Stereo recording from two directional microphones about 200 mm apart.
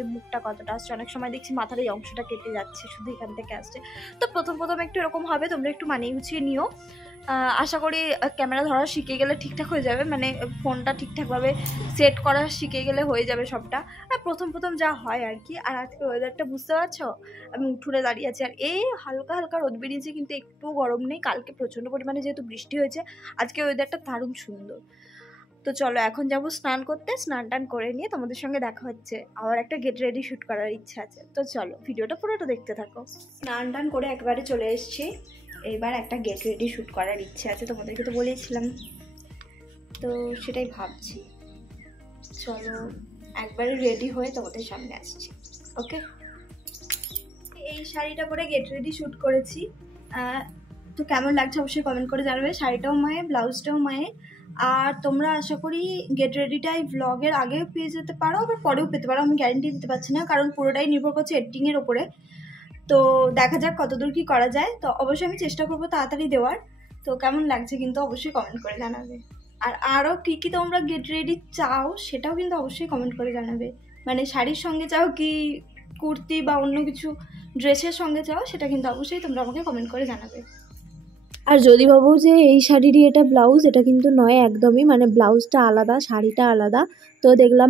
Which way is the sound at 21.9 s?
Centre (ahead or behind).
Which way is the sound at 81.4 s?
30° right (ahead or behind).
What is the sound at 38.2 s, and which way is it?
Speech, centre (ahead or behind).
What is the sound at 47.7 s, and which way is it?
Speech, 5° left (ahead or behind).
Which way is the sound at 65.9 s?
Centre (ahead or behind).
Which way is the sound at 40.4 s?
Centre (ahead or behind).